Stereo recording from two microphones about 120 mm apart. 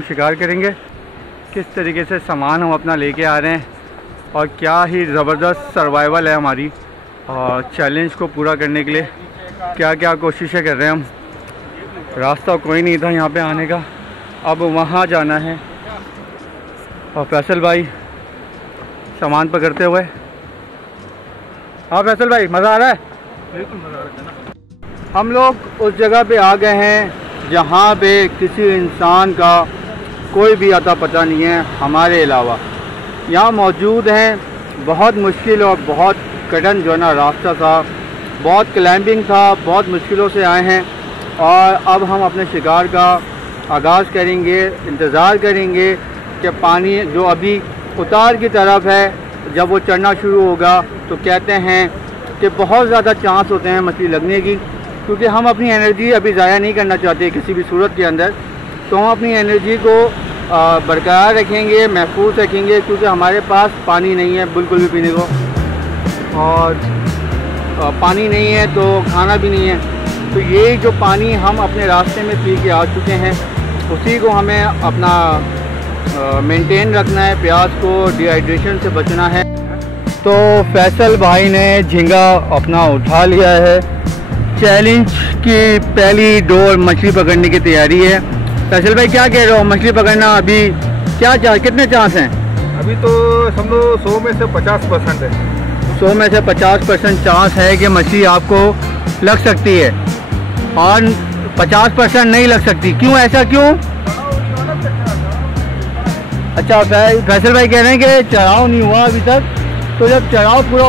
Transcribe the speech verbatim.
शिकार करेंगे, किस तरीके से सामान हम अपना लेके आ रहे हैं और क्या ही ज़बरदस्त सर्वाइवल है हमारी और चैलेंज को पूरा करने के लिए क्या क्या कोशिशें कर रहे हैं हम। रास्ता कोई नहीं था यहाँ पे आने का, अब वहाँ जाना है। और फैसल भाई सामान पकड़ते हुए, हाँ फैसल भाई मज़ा आ रहा है? बिल्कुल मज़ा आ रहा है। हम लोग उस जगह पे आ गए हैं जहाँ पे किसी इंसान का कोई भी आता पता नहीं है हमारे अलावा। यहाँ मौजूद हैं, बहुत मुश्किल और बहुत कठिन जो है ना रास्ता था, बहुत क्लाइंबिंग था, बहुत मुश्किलों से आए हैं और अब हम अपने शिकार का आगाज़ करेंगे। इंतज़ार करेंगे कि पानी जो अभी उतार की तरफ है जब वो चढ़ना शुरू होगा तो कहते हैं कि बहुत ज़्यादा चांस होते हैं मछली लगने की, क्योंकि हम अपनी एनर्जी अभी ज़ाया नहीं करना चाहते किसी भी सूरत के अंदर। तो हम अपनी एनर्जी को बरकरार रखेंगे, महफूज रखेंगे, क्योंकि हमारे पास पानी नहीं है बिल्कुल भी पीने को, और पानी नहीं है तो खाना भी नहीं है। तो ये जो पानी हम अपने रास्ते में पी के आ चुके हैं उसी को हमें अपना मेंटेन रखना है, प्यास को डिहाइड्रेशन से बचना है। तो फैसल भाई ने झींगा अपना उठा लिया है, चैलेंज की पहली डोर मछली पकड़ने की तैयारी है। फैसल भाई क्या कह रहे हो, मछली पकड़ना अभी क्या चांस, कितने चांस हैं? अभी तो समझो सौ में से पचास परसेंट है। सौ में से पचास परसेंट चांस है कि मछली आपको लग सकती है और पचास परसेंट नहीं लग सकती। क्यों, ऐसा क्यों? अच्छा फैसल भाई कह रहे हैं कि चढ़ाव नहीं हुआ अभी तक, तो जब चढ़ाव पूरा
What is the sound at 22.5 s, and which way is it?
Speech, 20° left (ahead or behind).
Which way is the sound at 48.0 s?
35° left (ahead or behind).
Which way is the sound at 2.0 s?
15° left (ahead or behind).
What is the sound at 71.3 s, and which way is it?
Speech, 35° left (ahead or behind).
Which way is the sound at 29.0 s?
30° left (ahead or behind).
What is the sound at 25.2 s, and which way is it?
Speech, 25° left (ahead or behind).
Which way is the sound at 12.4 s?
25° left (ahead or behind).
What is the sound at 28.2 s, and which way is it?
Speech, 20° right (ahead or behind).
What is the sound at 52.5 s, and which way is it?
Speech, 30° left (ahead or behind).